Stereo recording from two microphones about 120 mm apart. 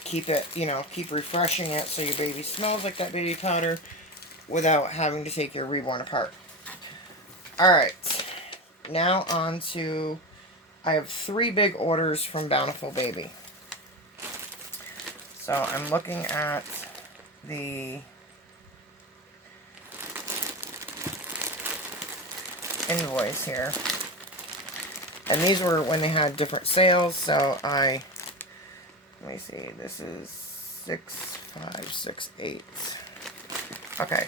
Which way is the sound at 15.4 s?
20° left (ahead or behind).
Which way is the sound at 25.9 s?
45° left (ahead or behind).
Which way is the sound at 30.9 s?
35° left (ahead or behind).